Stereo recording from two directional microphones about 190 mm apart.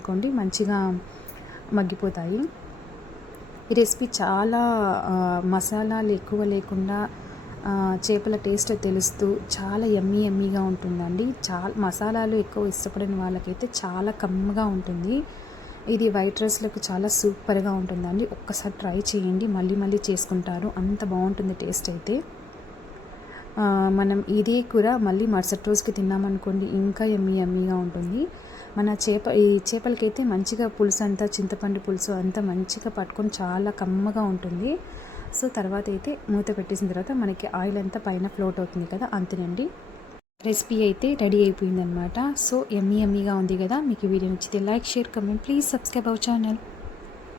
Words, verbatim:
కొండి మంచిగా మగ్గిపోతాయి. ఈ రెసిపీ చాలా మసాలాలు ఎక్కువ లేకుండా చేపల టేస్ట్ తెలుస్తూ చాలా యమ్మీ యమ్మీగా ఉంటుందండి. చాలా మసాలాలు ఎక్కువ ఇష్టపడిన వాళ్ళకైతే చాలా కమ్మగా ఉంటుంది. ఇది వైట్ రైస్లకు చాలా సూపర్గా ఉంటుందండి. ఒక్కసారి ట్రై చేయండి, మళ్ళీ మళ్ళీ చేసుకుంటారు, అంత బాగుంటుంది టేస్ట్ అయితే. మనం ఇదే కూర మళ్ళీ మరుసటి రోజుకి తిన్నామనుకోండి ఇంకా యమ్మీ యమ్మీగా ఉంటుంది. మన చేప ఈ చేపలకైతే మంచిగా పులుసు అంతా, చింతపండు పులుసు అంతా మంచిగా పట్టుకొని చాలా కమ్మగా ఉంటుంది. సో తర్వాత అయితే మూత పెట్టేసిన తర్వాత మనకి ఆయిల్ అంతా పైన ఫ్లోట్ అవుతుంది కదా, అంతేనండి. రెసిపీ అయితే రెడీ అయిపోయిందనమాట. సో యమ్మీ యమ్మీగా ఉంది కదా. మీకు వీడియో నచ్చితే like, share, comment, please subscribe our channel.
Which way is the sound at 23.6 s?
15° left (ahead or behind).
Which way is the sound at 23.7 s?
15° left (ahead or behind).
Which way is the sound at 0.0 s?
15° left (ahead or behind).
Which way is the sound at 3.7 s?
20° left (ahead or behind).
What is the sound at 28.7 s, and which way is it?
A woman's voice, 15° left (ahead or behind).